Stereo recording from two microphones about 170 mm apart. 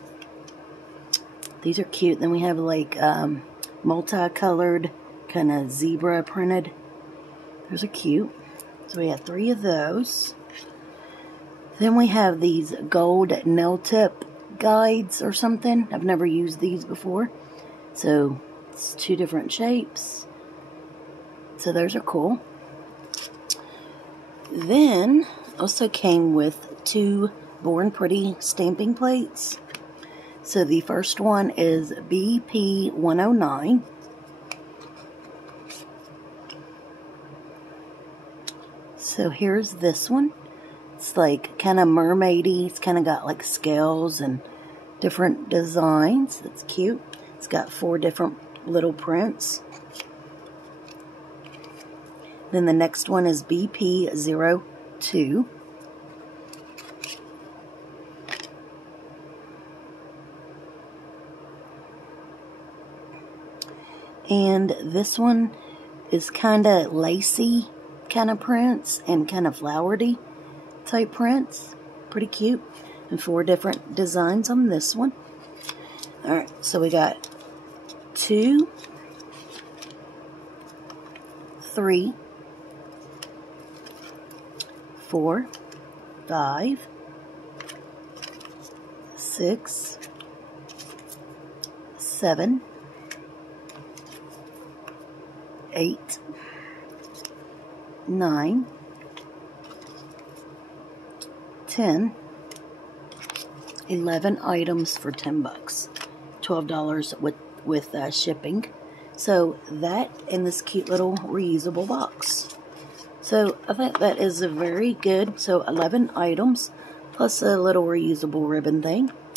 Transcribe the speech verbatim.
These are cute. Then we have like um, multicolored, kind of zebra printed. Those are cute. So we have three of those. Then we have these gold nail tip guides or something. I've never used these before. So it's two different shapes. So those are cool. Then also came with two Born Pretty stamping plates. So the first one is B P one oh nine. So here's this one. It's like kind of mermaidy. It's kind of got like scales and different designs. That's cute. It's got four different little prints. Then the next one is B P zero two. And this one is kind of lacy kind of prints and kind of flowery type prints. Pretty cute. And four different designs on this one. Alright, so we got two, three, four, five, six, seven, eight, nine, ten, eleven items for ten bucks, twelve dollars with with uh, shipping. So that in this cute little reusable box. So I think that is a very good. So eleven items plus a little reusable ribbon thing.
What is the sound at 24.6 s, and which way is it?
A woman's voice, 35° right (ahead or behind).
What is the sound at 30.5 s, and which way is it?
Speech, centre (ahead or behind).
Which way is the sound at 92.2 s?
5° right (ahead or behind).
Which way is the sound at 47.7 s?
15° right (ahead or behind).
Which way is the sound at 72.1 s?
15° right (ahead or behind).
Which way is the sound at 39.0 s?
10° right (ahead or behind).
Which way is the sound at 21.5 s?
10° right (ahead or behind).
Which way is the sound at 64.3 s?
15° right (ahead or behind).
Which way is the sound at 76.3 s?
25° right (ahead or behind).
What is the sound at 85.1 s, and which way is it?
Speech, 10° right (ahead or behind).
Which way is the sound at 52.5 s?
15° right (ahead or behind).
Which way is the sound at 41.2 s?
10° right (ahead or behind).